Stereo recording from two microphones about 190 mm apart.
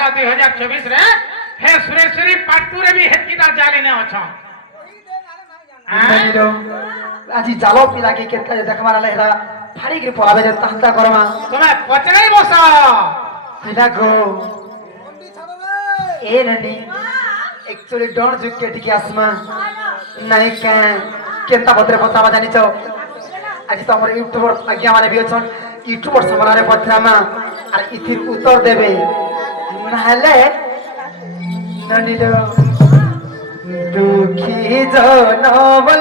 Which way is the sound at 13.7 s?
25° left (ahead or behind).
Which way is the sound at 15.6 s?
20° left (ahead or behind).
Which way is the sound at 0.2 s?
30° left (ahead or behind).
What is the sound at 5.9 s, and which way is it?
A woman's voice, 30° left (ahead or behind).